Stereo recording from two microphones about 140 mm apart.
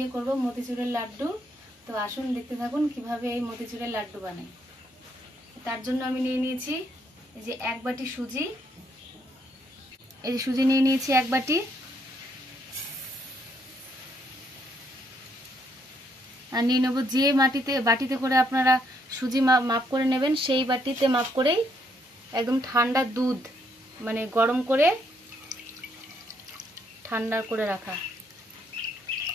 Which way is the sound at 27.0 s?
15° right (ahead or behind).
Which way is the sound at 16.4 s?
30° right (ahead or behind).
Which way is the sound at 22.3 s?
25° right (ahead or behind).